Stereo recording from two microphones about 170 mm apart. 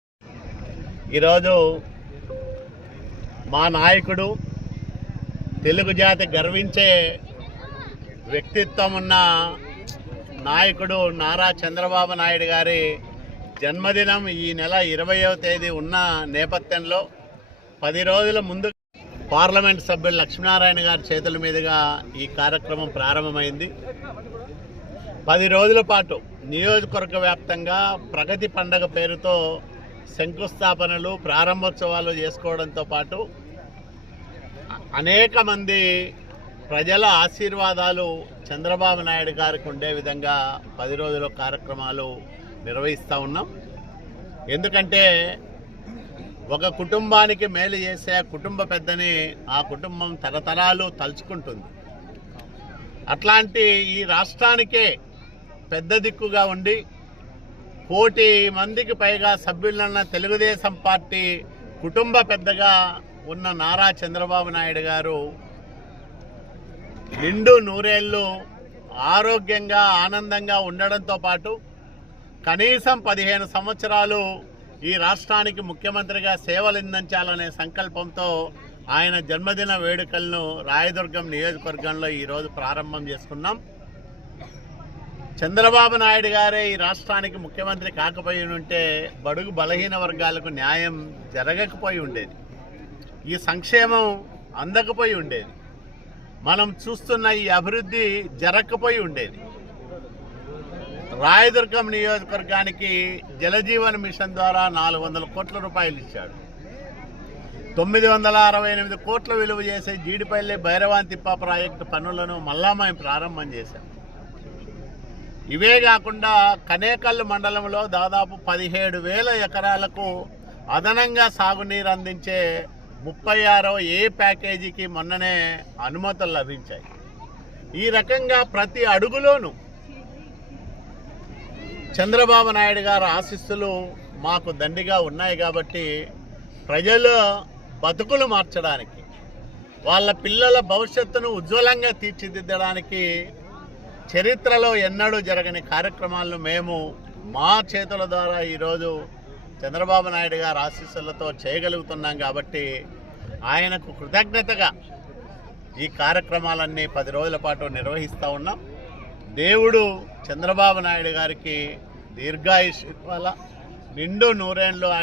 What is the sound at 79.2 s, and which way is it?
Speech, 25° right (ahead or behind).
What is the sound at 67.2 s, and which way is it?
Speech, 30° right (ahead or behind).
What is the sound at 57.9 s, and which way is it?
A man's voice, 25° right (ahead or behind).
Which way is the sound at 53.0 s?
25° right (ahead or behind).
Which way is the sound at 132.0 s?
30° right (ahead or behind).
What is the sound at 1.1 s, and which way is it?
A man's voice, 25° right (ahead or behind).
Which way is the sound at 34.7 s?
25° right (ahead or behind).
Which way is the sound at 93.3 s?
25° right (ahead or behind).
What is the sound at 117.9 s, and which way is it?
Speech, 25° right (ahead or behind).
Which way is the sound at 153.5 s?
25° right (ahead or behind).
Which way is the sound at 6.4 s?
30° right (ahead or behind).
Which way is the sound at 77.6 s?
30° right (ahead or behind).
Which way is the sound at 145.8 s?
25° right (ahead or behind).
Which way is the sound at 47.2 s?
30° right (ahead or behind).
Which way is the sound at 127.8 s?
30° right (ahead or behind).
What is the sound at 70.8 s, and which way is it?
A man's voice, 30° right (ahead or behind).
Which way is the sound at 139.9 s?
30° right (ahead or behind).